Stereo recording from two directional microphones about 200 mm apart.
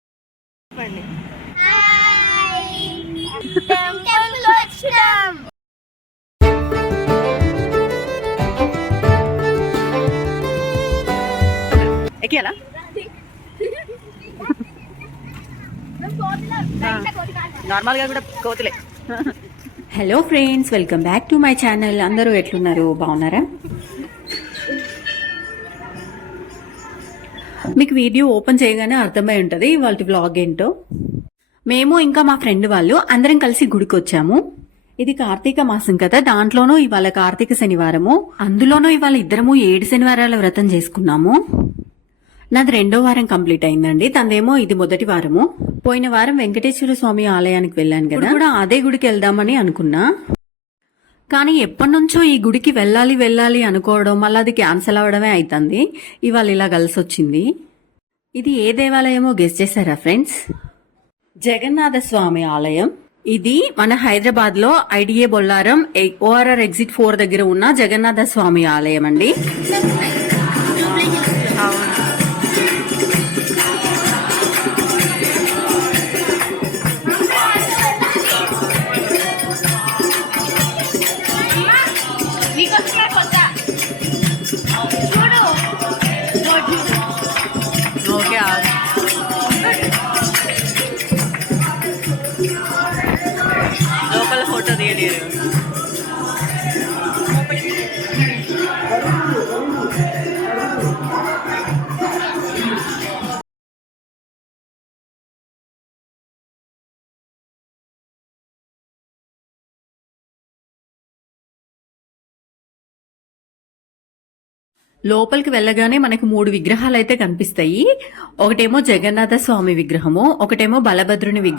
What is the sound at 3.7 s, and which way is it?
Child singing, 20° right (ahead or behind).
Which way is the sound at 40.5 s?
60° left (ahead or behind).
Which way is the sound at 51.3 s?
60° left (ahead or behind).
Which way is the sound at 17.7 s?
10° right (ahead or behind).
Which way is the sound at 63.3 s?
60° left (ahead or behind).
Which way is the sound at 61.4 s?
50° left (ahead or behind).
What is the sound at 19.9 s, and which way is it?
Speech, 50° left (ahead or behind).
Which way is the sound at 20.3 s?
50° left (ahead or behind).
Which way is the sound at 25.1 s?
50° right (ahead or behind).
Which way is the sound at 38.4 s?
60° left (ahead or behind).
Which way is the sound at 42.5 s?
60° left (ahead or behind).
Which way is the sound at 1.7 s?
25° right (ahead or behind).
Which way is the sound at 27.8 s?
55° left (ahead or behind).